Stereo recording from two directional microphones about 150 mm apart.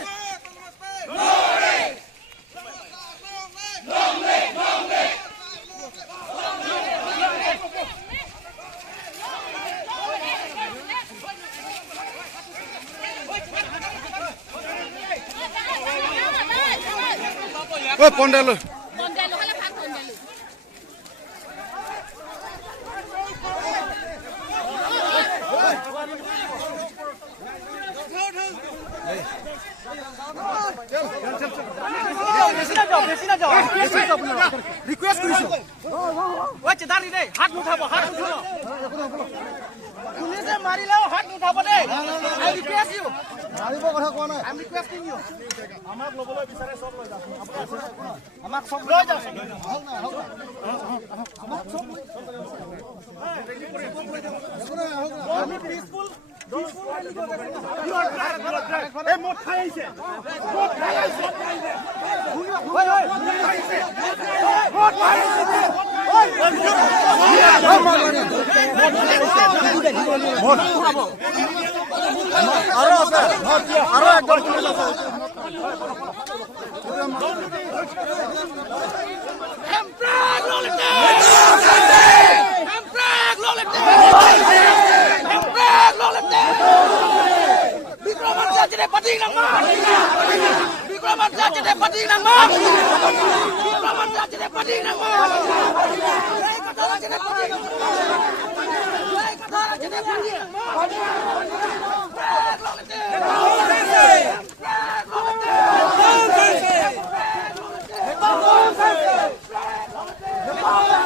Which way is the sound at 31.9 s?
Centre (ahead or behind).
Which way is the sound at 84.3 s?
85° right.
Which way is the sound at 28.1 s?
90° right.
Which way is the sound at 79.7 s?
10° right (ahead or behind).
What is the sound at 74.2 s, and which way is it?
A man's voice, 5° right (ahead or behind).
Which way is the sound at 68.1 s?
50° left (ahead or behind).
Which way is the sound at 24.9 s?
30° left (ahead or behind).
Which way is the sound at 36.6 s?
Centre (ahead or behind).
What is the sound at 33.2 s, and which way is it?
Chatter, centre (ahead or behind).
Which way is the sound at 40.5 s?
Centre (ahead or behind).